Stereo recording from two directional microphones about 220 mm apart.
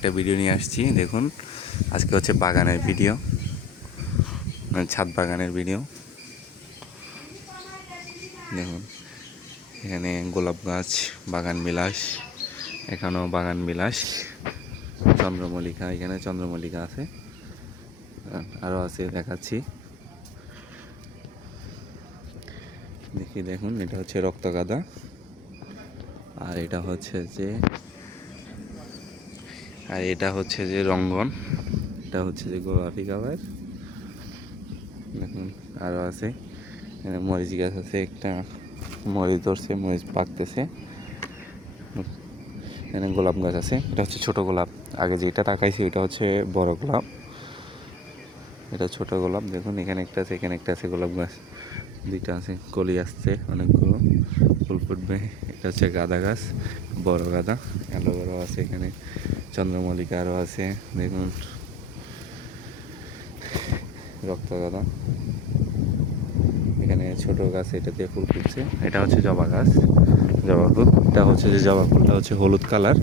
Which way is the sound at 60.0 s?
25° right (ahead or behind).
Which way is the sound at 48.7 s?
20° right (ahead or behind).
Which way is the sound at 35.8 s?
15° right (ahead or behind).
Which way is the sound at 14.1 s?
15° right (ahead or behind).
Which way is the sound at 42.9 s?
25° right (ahead or behind).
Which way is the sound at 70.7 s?
15° right (ahead or behind).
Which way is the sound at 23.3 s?
15° right (ahead or behind).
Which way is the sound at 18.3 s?
15° right (ahead or behind).